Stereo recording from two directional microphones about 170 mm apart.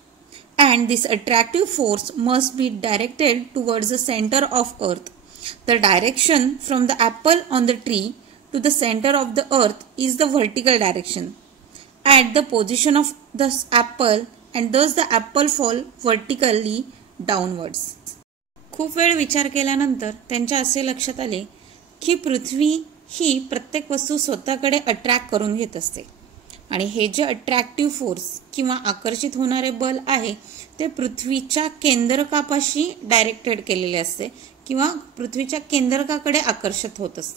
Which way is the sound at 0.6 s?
30° right (ahead or behind).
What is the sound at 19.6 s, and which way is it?
Speech, 45° left (ahead or behind).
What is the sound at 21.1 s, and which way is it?
A woman's voice, 30° right (ahead or behind).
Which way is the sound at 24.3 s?
30° right (ahead or behind).